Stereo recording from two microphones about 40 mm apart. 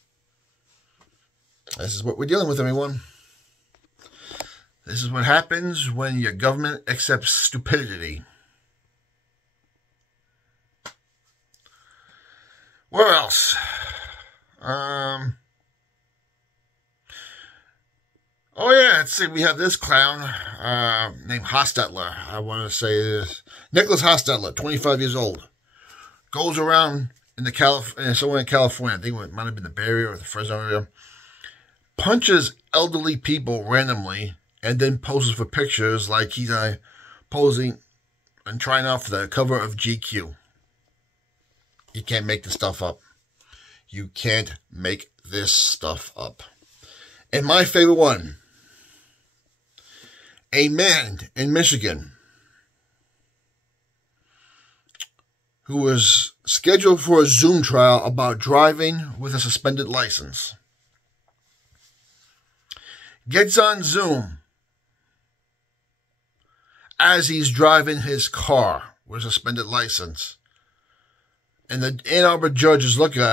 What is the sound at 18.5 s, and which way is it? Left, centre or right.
Speech, right.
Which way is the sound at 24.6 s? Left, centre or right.
Right.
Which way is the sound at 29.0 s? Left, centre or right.
Right.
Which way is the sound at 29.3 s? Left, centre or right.
Right.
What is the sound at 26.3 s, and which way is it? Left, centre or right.
Speech, right.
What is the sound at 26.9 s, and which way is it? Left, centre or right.
Speech, right.